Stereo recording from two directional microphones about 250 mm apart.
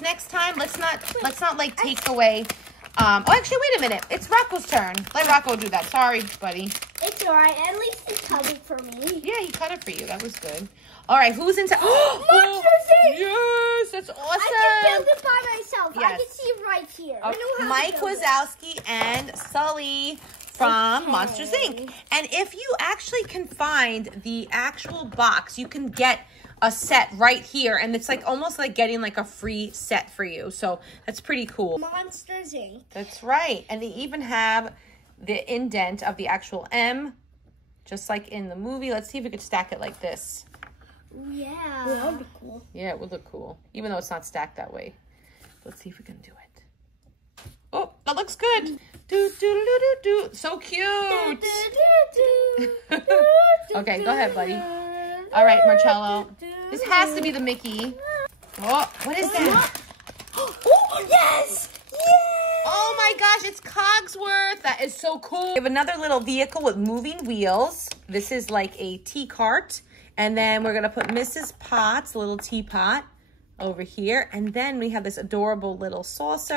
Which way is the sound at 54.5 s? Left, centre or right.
Right.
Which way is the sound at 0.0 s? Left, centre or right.
Centre.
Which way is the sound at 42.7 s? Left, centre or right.
Centre.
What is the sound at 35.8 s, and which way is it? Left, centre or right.
A woman's voice, left.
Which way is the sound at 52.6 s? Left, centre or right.
Centre.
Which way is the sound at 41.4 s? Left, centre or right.
Right.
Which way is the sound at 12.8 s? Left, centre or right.
Right.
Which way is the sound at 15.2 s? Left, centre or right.
Right.